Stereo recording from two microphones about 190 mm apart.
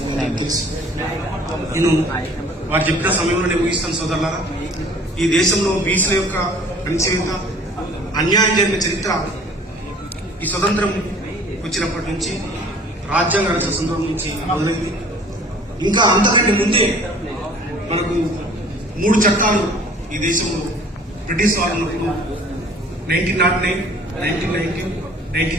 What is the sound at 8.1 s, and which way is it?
A man's voice, 20° left (ahead or behind).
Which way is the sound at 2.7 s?
10° right (ahead or behind).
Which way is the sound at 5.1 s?
Centre (ahead or behind).